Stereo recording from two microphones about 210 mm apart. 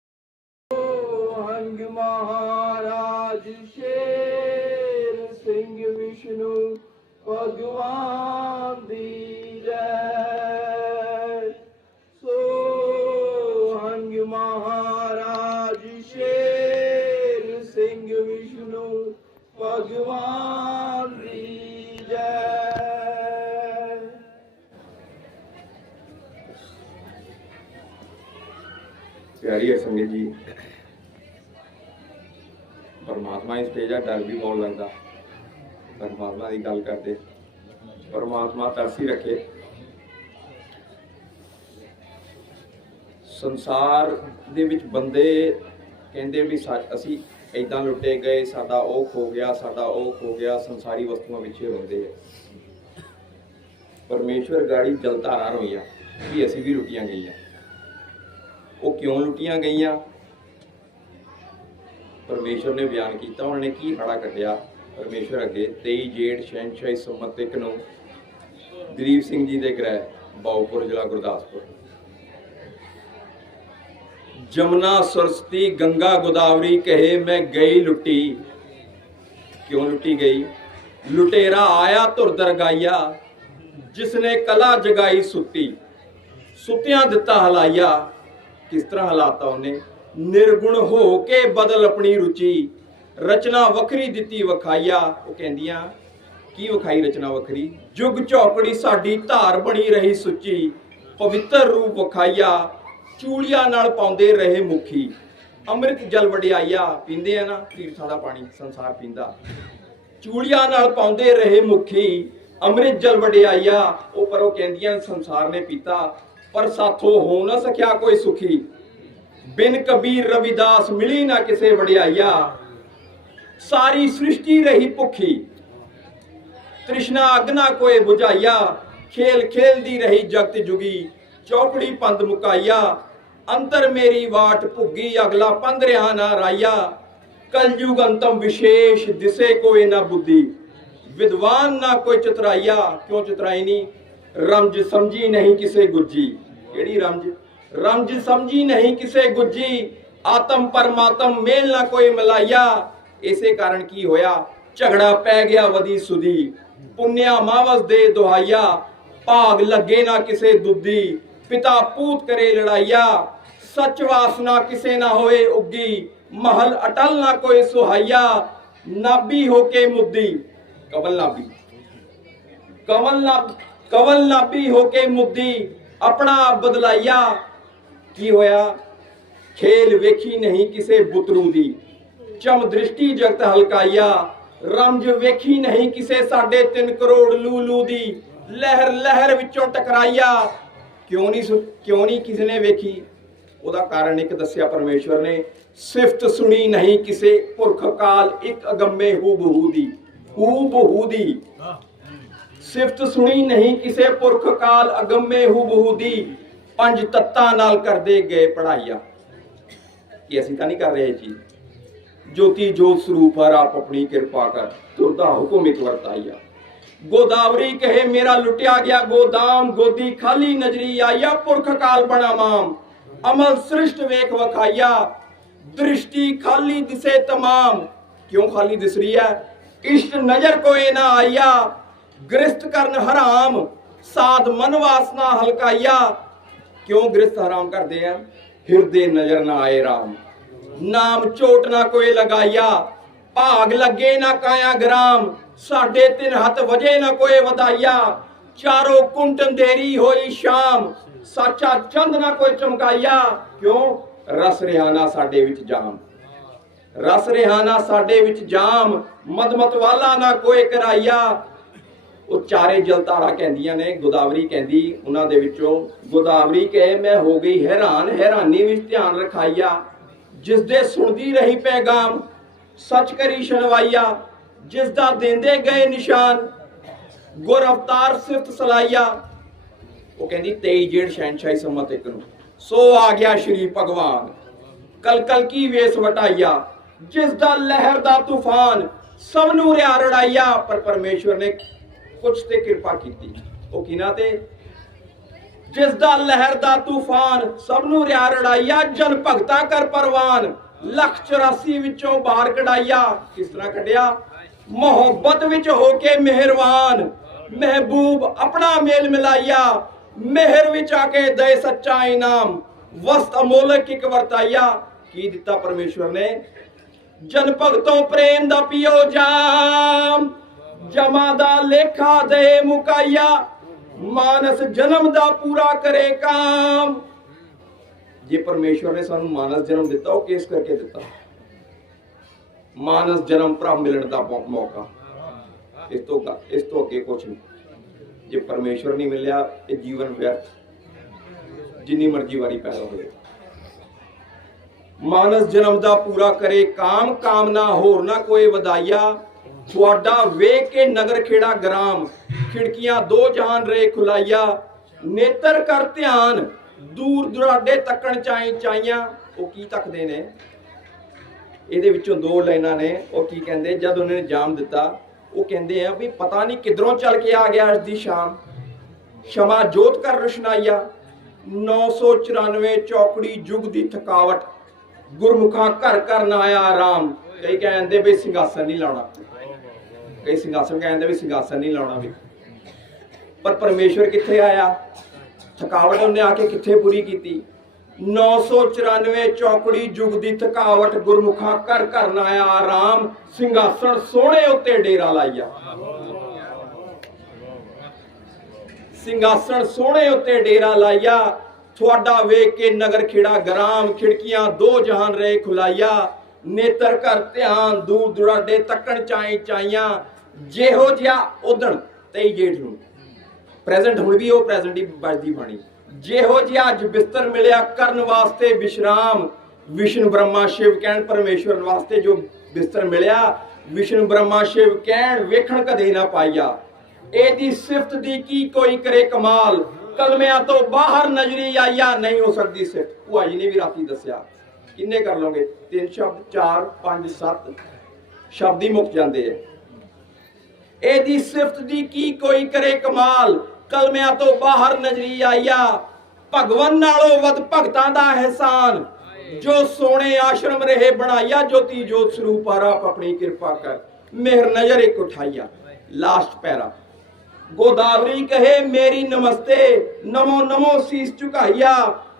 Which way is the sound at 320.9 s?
5° right (ahead or behind).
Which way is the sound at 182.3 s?
Centre (ahead or behind).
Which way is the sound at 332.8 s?
Centre (ahead or behind).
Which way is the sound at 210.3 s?
Centre (ahead or behind).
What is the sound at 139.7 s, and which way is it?
A man's voice, 5° right (ahead or behind).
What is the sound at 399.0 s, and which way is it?
A man's voice, centre (ahead or behind).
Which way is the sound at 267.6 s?
5° right (ahead or behind).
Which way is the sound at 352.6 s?
Centre (ahead or behind).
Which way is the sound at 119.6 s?
Centre (ahead or behind).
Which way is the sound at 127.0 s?
Centre (ahead or behind).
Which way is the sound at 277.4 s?
Centre (ahead or behind).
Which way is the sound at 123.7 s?
5° right (ahead or behind).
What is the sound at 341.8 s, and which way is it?
A man's voice, centre (ahead or behind).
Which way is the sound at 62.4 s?
Centre (ahead or behind).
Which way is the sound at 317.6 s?
Centre (ahead or behind).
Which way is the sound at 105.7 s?
Centre (ahead or behind).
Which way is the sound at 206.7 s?
Centre (ahead or behind).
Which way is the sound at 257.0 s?
Centre (ahead or behind).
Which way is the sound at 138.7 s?
5° right (ahead or behind).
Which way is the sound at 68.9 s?
Centre (ahead or behind).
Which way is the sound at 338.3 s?
Centre (ahead or behind).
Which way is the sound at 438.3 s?
Centre (ahead or behind).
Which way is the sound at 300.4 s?
Centre (ahead or behind).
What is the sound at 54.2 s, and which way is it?
Speech, centre (ahead or behind).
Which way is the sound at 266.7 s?
5° right (ahead or behind).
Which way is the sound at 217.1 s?
5° right (ahead or behind).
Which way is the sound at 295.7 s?
5° right (ahead or behind).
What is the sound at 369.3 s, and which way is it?
Speech, centre (ahead or behind).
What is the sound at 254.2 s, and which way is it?
A man's voice, 5° right (ahead or behind).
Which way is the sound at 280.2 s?
Centre (ahead or behind).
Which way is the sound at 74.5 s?
Centre (ahead or behind).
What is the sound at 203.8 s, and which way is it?
A woman's voice, 5° right (ahead or behind).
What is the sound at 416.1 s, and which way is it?
A man's voice, centre (ahead or behind).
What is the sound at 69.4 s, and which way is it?
Speech, centre (ahead or behind).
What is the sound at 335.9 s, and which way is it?
A man's voice, centre (ahead or behind).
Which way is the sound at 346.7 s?
Centre (ahead or behind).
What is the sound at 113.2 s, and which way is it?
Speech, 5° right (ahead or behind).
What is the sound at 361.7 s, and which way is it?
Speech, centre (ahead or behind).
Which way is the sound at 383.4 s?
Centre (ahead or behind).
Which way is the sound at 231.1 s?
Centre (ahead or behind).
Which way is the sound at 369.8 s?
Centre (ahead or behind).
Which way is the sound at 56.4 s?
Centre (ahead or behind).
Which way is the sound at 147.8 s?
5° right (ahead or behind).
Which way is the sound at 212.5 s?
Centre (ahead or behind).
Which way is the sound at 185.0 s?
5° right (ahead or behind).